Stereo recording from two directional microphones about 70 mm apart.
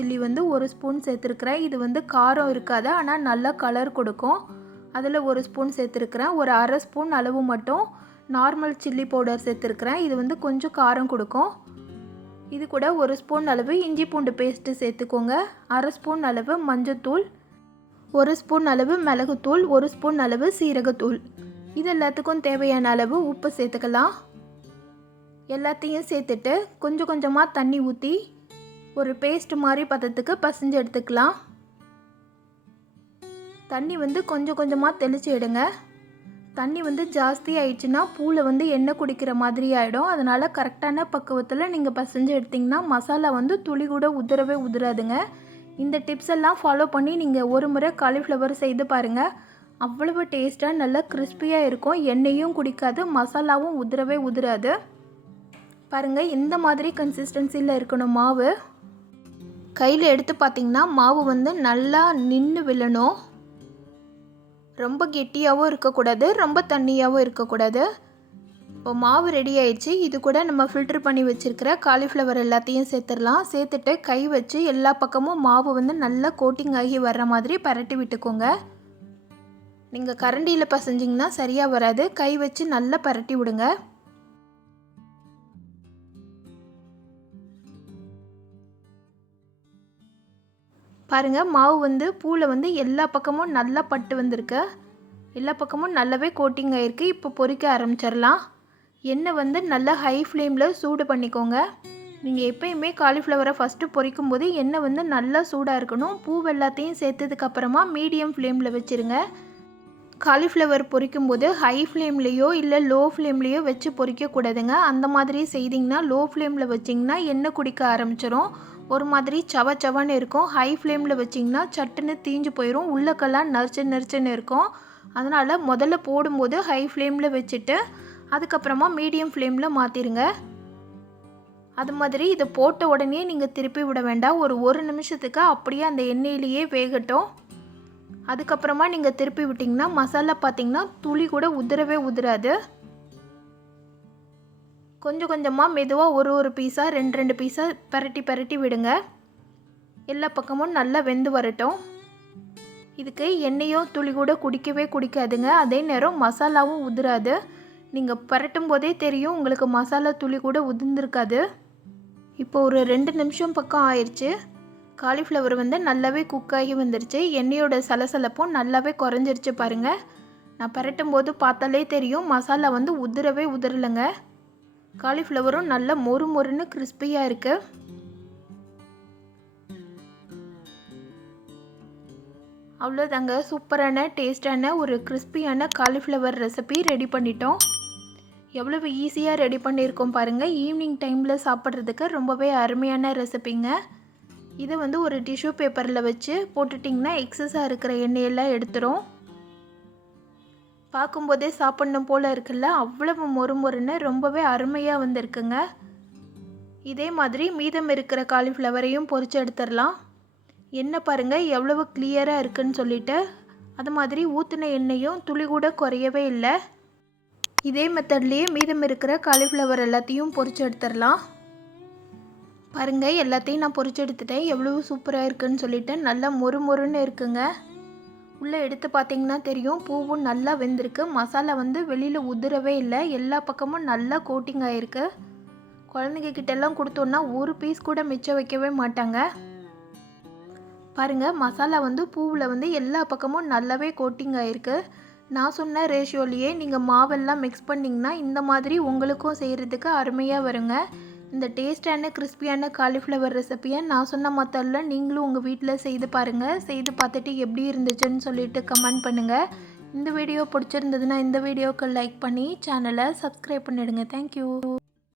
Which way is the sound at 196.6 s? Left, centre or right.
Right.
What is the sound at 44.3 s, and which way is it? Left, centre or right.
A woman's voice, right.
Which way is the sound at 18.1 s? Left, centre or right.
Right.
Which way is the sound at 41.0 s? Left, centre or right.
Right.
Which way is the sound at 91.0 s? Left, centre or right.
Right.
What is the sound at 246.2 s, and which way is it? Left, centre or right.
A woman's voice, right.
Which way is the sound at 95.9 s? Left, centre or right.
Right.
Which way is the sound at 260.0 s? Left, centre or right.
Right.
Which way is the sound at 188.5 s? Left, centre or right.
Centre.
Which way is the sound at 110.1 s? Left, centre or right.
Right.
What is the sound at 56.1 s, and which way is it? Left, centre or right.
A woman's voice, right.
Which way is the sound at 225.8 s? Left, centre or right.
Right.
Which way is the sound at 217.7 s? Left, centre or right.
Left.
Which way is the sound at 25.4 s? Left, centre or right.
Right.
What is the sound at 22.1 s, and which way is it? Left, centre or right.
Speech, right.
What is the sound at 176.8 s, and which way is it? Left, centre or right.
A woman's voice, centre.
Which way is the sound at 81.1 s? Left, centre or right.
Right.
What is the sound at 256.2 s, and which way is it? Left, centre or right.
A woman's voice, right.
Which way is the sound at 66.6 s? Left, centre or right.
Right.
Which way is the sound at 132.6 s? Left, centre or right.
Right.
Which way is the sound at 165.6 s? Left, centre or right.
Right.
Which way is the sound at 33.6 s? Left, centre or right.
Right.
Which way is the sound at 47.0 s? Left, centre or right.
Right.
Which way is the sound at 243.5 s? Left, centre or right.
Right.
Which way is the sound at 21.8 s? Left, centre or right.
Right.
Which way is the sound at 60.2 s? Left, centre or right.
Right.